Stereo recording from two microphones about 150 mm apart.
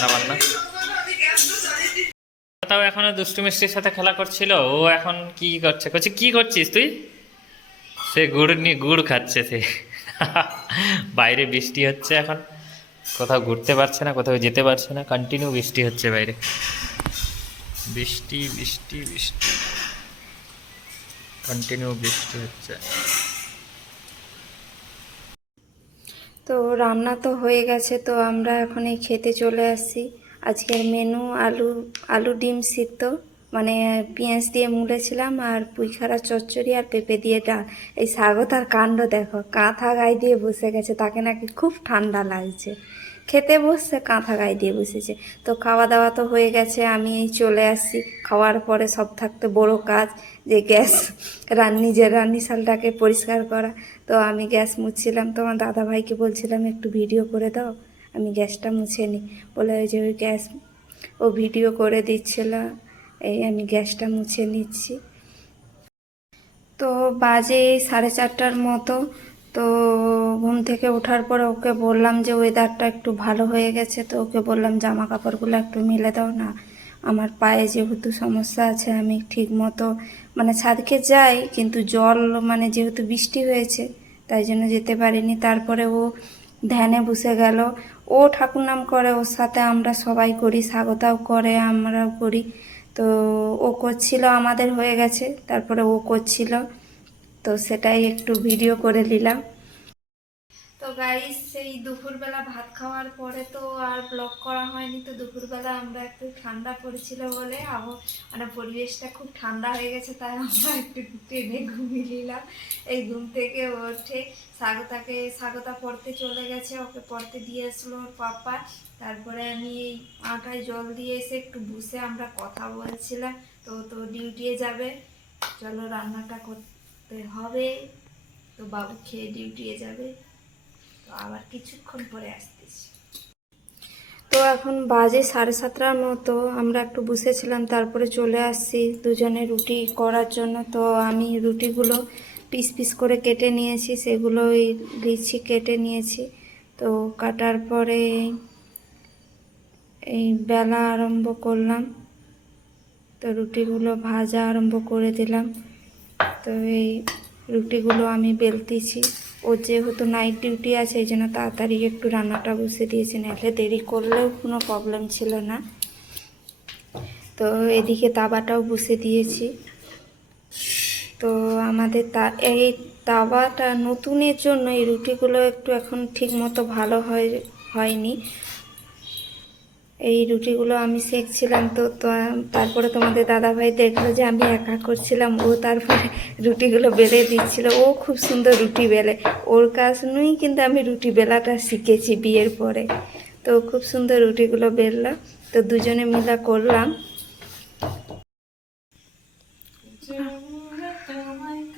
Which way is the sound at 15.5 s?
20° right (ahead or behind).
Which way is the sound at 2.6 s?
10° right (ahead or behind).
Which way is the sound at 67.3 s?
15° right (ahead or behind).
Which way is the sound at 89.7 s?
15° right (ahead or behind).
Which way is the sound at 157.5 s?
15° right (ahead or behind).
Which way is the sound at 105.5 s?
25° right (ahead or behind).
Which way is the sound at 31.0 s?
10° right (ahead or behind).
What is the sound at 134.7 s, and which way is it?
A woman's voice, 15° right (ahead or behind).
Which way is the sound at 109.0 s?
20° right (ahead or behind).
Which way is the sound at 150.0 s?
15° right (ahead or behind).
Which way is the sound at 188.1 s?
10° right (ahead or behind).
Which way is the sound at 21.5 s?
10° left (ahead or behind).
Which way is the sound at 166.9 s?
10° right (ahead or behind).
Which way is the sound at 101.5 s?
25° right (ahead or behind).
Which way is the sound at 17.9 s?
10° left (ahead or behind).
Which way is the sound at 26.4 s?
20° right (ahead or behind).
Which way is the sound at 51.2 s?
10° right (ahead or behind).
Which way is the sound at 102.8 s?
20° right (ahead or behind).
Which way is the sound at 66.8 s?
15° right (ahead or behind).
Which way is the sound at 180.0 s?
15° right (ahead or behind).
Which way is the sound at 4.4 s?
10° right (ahead or behind).